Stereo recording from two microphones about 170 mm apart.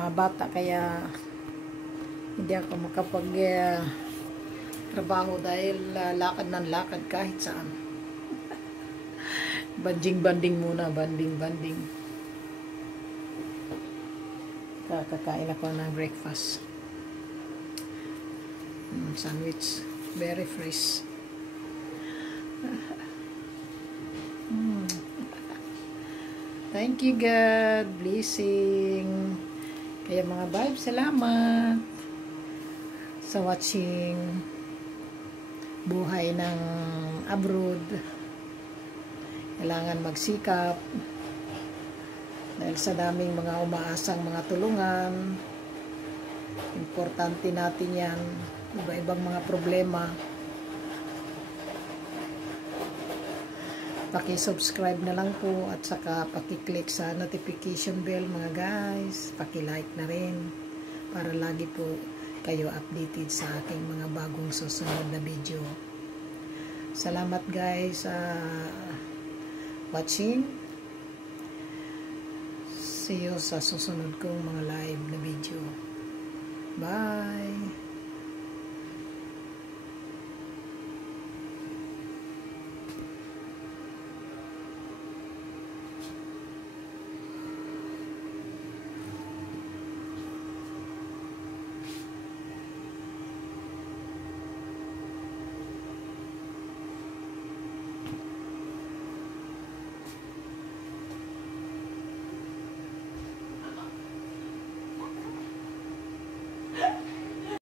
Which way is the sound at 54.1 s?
20° right (ahead or behind).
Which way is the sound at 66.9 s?
15° right (ahead or behind).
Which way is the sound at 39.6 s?
15° right (ahead or behind).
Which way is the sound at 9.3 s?
10° right (ahead or behind).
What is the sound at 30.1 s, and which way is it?
Speech, 5° right (ahead or behind).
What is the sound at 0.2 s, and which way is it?
Speech, 5° right (ahead or behind).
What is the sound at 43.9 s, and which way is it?
A woman's voice, 15° right (ahead or behind).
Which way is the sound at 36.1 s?
20° right (ahead or behind).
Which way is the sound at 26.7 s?
Centre (ahead or behind).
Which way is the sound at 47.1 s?
15° right (ahead or behind).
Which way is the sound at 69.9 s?
15° right (ahead or behind).